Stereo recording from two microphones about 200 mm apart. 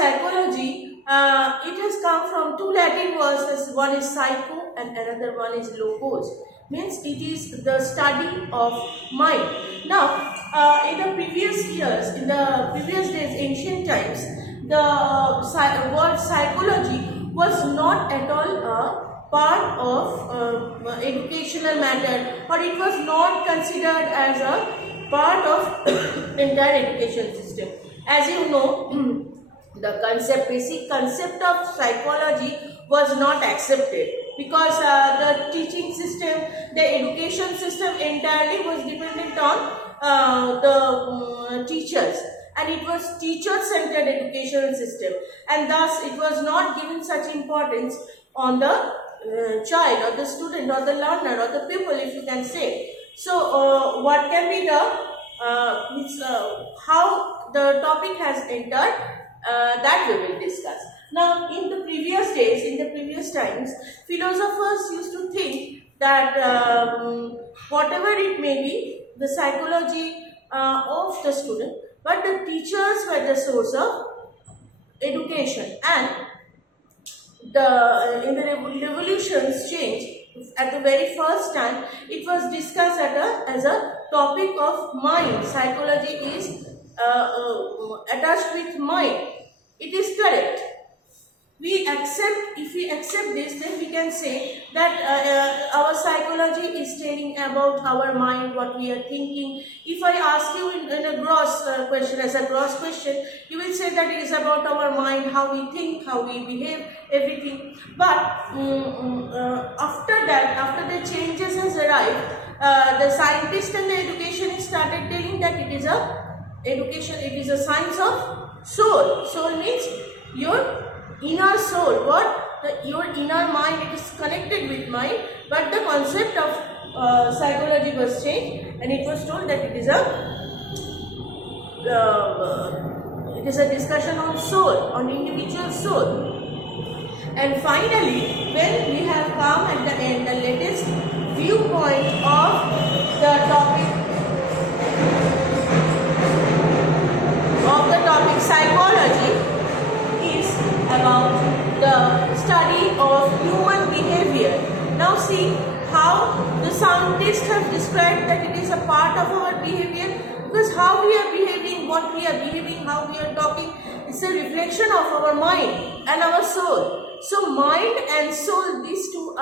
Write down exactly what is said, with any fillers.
Psychology, uh, it has come from two Latin words. One is psycho and another one is logos. Means it is the study of mind. Now, uh, in the previous years, in the previous days, ancient times, the uh, word psychology was not at all a part of uh, educational matter, or it was not considered as a part of entire education system. As you know, the concept, basic concept of psychology was not accepted because uh, the teaching system, the education system entirely was dependent on uh, the um, teachers, and it was teacher-centered educational system, and thus it was not given such importance on the uh, child or the student or the learner or the pupil, if you can say. So uh, what can be the uh, means, uh, how the topic has entered, uh, that we will discuss. Now, in the previous days, in the previous times, philosophers used to think that um, whatever it may be, the psychology uh, of the student, but the teachers were the source of education, and the uh, in the revolutions change. At the very first time, it was discussed at a, as a topic of mind. Psychology is uh, uh, attached with mind. It is correct. We accept, if we accept this, then we can say that uh, uh, our psychology is telling about our mind, what we are thinking. If I ask you in, in a gross uh, question, as a gross question, you will say that it is about our mind, how we think, how we behave, everything. But um, uh, after that, after the changes has arrived, uh, the scientists and the education started telling that it is a education, it is a science of soul. Soul means your inner soul, what the, your inner mind, it is connected with mind, but the concept of uh, psychology was changed, and it was told that it is a uh, it is a discussion on soul, on individual soul. And finally, when we have come at the end, the latest viewpoint of the topic of the topic psychology about the study of human behavior. Now see how the scientists have described that it is a part of our behavior, because how we are behaving, what we are behaving, how we are talking, is a reflection of our mind and our soul. So mind and soul, these two are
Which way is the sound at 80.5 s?
15° right (ahead or behind).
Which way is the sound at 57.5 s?
15° right (ahead or behind).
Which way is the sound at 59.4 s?
20° right (ahead or behind).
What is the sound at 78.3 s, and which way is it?
A woman's voice, 15° right (ahead or behind).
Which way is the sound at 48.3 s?
15° right (ahead or behind).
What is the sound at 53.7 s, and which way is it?
A woman's voice, 15° right (ahead or behind).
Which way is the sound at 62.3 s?
20° right (ahead or behind).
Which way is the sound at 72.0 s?
15° right (ahead or behind).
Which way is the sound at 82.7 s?
15° right (ahead or behind).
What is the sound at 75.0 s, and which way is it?
A woman's voice, 15° right (ahead or behind).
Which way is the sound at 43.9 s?
20° right (ahead or behind).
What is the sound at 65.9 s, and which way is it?
A woman's voice, 15° right (ahead or behind).